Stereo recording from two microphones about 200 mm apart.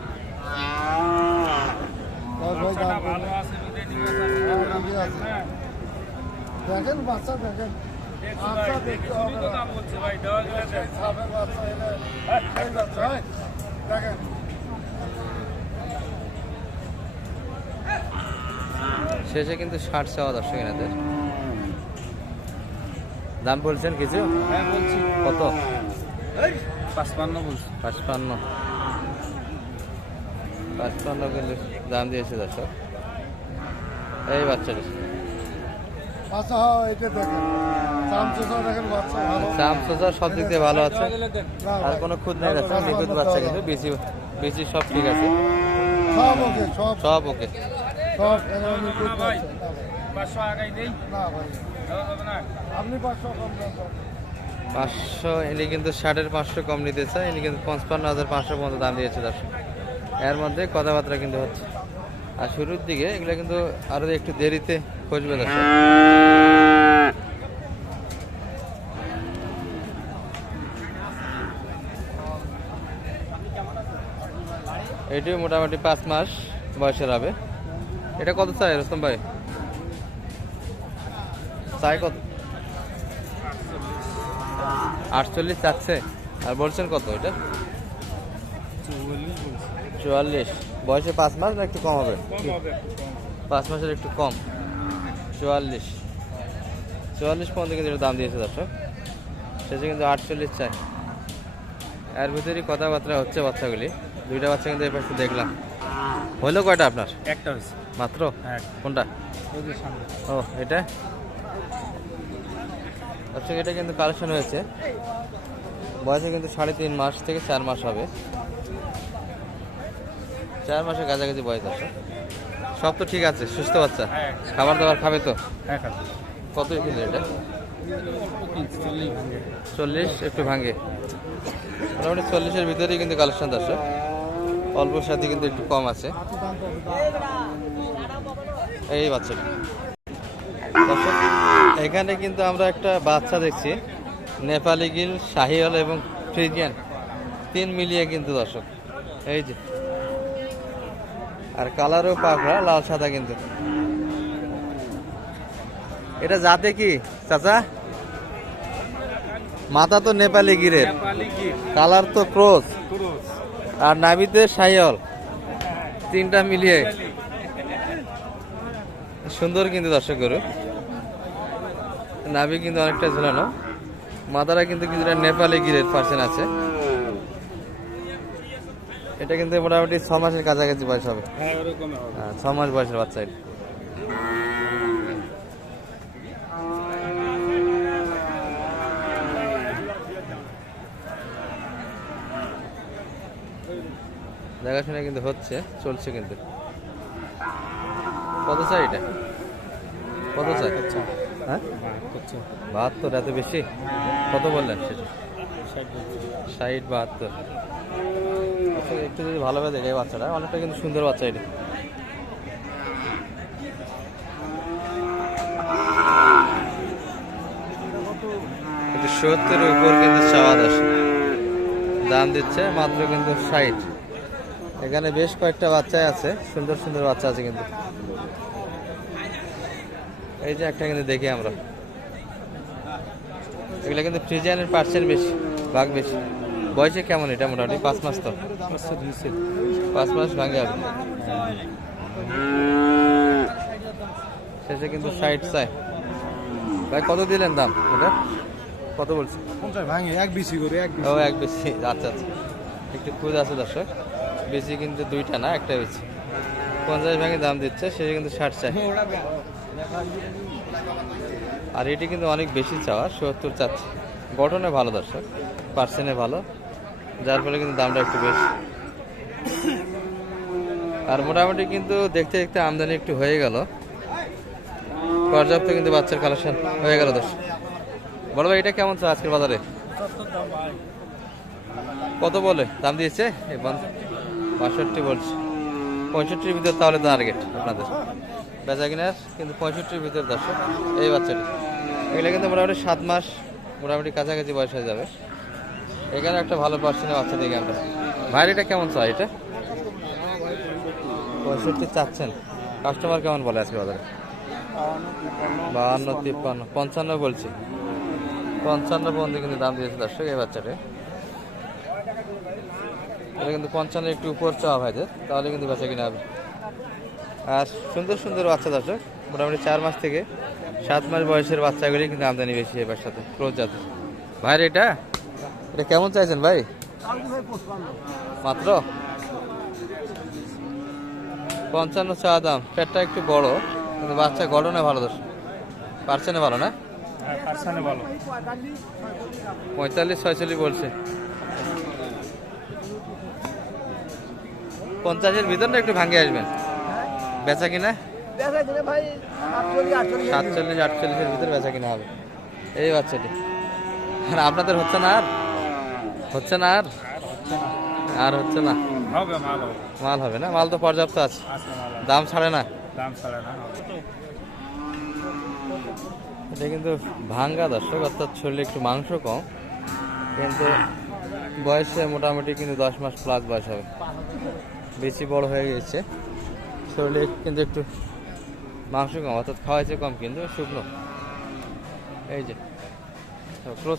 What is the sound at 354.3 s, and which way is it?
A man's voice, centre (ahead or behind).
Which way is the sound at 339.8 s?
5° right (ahead or behind).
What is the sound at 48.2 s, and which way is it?
Speech, 25° left (ahead or behind).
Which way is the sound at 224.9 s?
20° right (ahead or behind).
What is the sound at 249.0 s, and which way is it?
Speech, 10° right (ahead or behind).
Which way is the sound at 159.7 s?
20° right (ahead or behind).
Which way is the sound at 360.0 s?
10° right (ahead or behind).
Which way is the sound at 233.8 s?
5° right (ahead or behind).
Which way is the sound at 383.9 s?
5° right (ahead or behind).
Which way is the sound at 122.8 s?
Centre (ahead or behind).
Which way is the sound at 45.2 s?
40° left (ahead or behind).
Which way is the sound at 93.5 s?
5° right (ahead or behind).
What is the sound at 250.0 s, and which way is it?
Speech, 30° left (ahead or behind).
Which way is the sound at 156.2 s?
10° right (ahead or behind).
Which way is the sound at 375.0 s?
10° right (ahead or behind).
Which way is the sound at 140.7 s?
Centre (ahead or behind).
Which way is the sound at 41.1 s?
25° right (ahead or behind).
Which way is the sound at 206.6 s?
5° right (ahead or behind).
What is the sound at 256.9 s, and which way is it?
A man's voice, centre (ahead or behind).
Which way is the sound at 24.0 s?
10° right (ahead or behind).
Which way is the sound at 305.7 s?
10° right (ahead or behind).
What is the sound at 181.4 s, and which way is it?
Speech, 30° right (ahead or behind).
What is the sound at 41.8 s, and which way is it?
A man's voice, 10° right (ahead or behind).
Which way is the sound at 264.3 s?
5° right (ahead or behind).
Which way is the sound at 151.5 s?
15° right (ahead or behind).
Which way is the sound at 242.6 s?
25° left (ahead or behind).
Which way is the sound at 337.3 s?
20° right (ahead or behind).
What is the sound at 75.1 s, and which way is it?
Speech, 5° right (ahead or behind).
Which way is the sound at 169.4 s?
5° right (ahead or behind).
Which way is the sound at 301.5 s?
15° right (ahead or behind).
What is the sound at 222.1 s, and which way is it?
A man's voice, centre (ahead or behind).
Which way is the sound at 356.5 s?
5° right (ahead or behind).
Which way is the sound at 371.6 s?
15° right (ahead or behind).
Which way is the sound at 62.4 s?
10° right (ahead or behind).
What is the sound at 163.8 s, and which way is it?
A man's voice, 10° right (ahead or behind).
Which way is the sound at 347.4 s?
Centre (ahead or behind).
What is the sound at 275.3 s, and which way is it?
A man's voice, centre (ahead or behind).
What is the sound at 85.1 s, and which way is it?
Speech, 5° right (ahead or behind).